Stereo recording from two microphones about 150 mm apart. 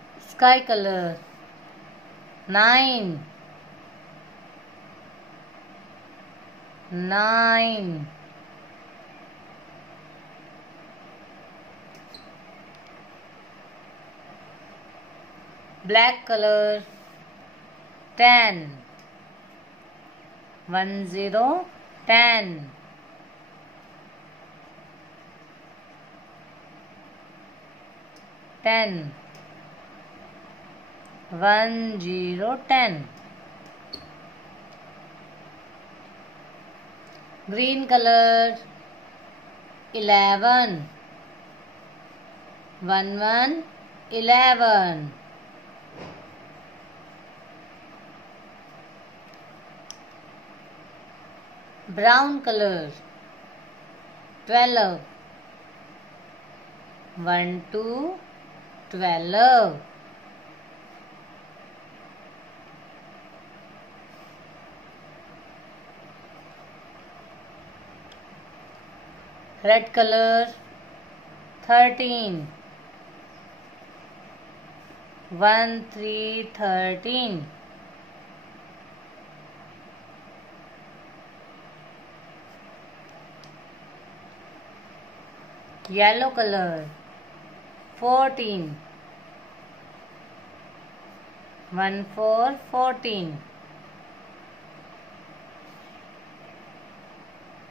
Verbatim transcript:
sky color. Nine. Nine. Black color. Ten. One zero. Ten. Ten. One zero. Ten. Green color. Eleven. One one. Eleven. Brown color. Twelve. One two. Twelve. Red color. Thirteen. One three. Thirteen. Yellow color. Fourteen. One four. Fourteen.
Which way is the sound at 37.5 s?
20° right (ahead or behind).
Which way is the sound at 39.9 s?
25° right (ahead or behind).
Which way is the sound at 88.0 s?
10° right (ahead or behind).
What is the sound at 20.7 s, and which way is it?
Speech, 15° right (ahead or behind).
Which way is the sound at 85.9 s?
20° right (ahead or behind).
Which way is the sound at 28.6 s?
10° right (ahead or behind).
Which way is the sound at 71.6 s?
20° right (ahead or behind).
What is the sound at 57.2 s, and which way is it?
A woman's voice, 25° right (ahead or behind).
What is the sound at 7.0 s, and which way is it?
Speech, 20° right (ahead or behind).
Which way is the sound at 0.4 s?
20° right (ahead or behind).